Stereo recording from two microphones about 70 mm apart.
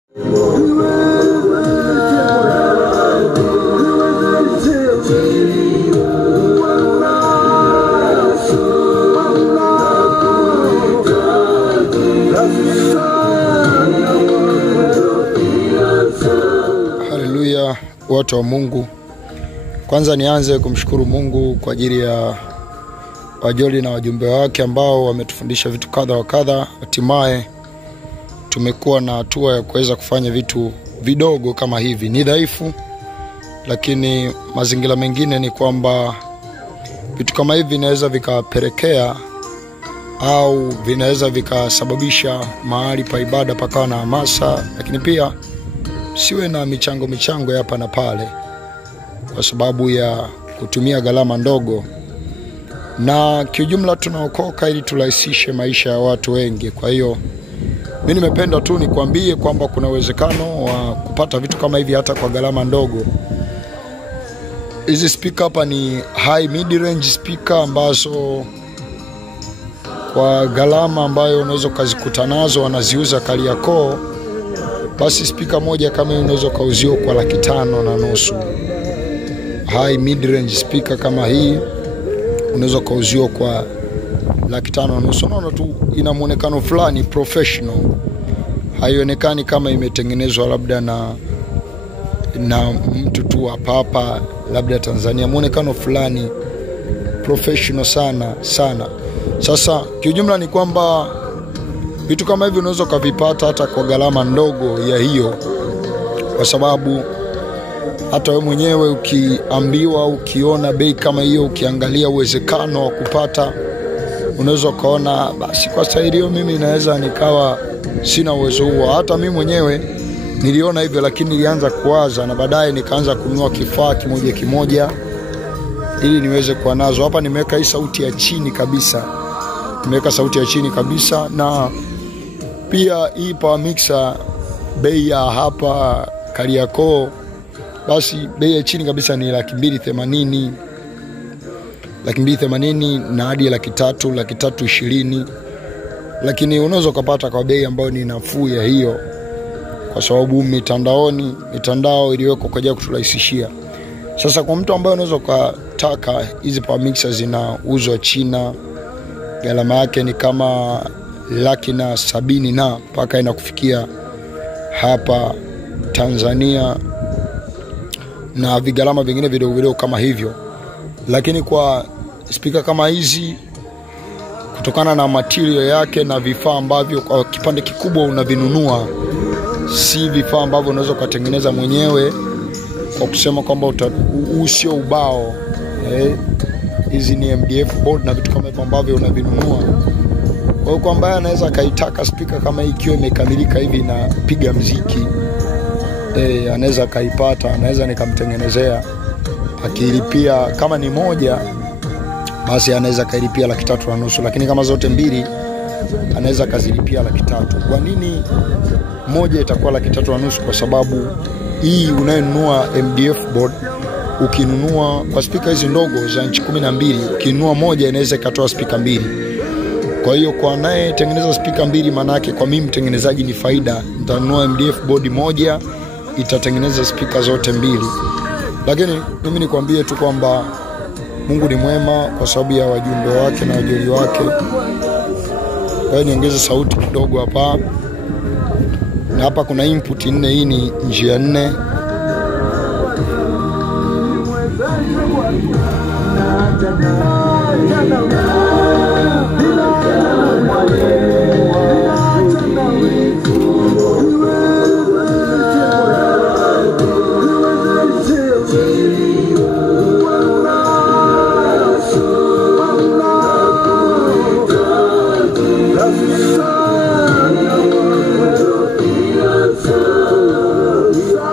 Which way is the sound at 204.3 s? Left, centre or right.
Centre.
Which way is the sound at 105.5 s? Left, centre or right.
Left.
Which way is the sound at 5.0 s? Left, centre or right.
Right.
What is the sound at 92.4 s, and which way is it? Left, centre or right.
A man's voice, centre.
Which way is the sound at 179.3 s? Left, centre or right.
Left.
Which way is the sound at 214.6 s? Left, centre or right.
Centre.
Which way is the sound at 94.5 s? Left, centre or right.
Centre.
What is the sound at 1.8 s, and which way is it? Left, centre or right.
Music, right.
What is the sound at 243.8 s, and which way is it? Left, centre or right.
Music, centre.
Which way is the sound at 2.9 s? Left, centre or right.
Right.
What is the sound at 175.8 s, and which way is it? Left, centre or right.
A man's voice, centre.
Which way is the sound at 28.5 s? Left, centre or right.
Centre.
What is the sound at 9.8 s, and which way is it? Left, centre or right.
Music, right.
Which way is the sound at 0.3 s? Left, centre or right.
Right.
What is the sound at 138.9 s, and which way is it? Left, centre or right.
Speech, right.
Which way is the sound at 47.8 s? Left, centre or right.
Centre.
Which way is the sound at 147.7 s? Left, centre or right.
Right.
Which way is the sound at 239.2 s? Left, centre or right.
Centre.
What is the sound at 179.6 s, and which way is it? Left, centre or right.
Speech, centre.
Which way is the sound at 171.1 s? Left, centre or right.
Right.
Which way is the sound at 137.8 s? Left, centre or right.
Centre.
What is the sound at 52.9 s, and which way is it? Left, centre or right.
Speech, centre.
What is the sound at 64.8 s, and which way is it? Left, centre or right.
Speech, centre.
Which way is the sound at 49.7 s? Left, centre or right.
Centre.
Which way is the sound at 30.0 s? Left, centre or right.
Centre.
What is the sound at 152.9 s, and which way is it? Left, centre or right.
Speech, right.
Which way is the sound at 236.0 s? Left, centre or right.
Centre.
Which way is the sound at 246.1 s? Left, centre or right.
Right.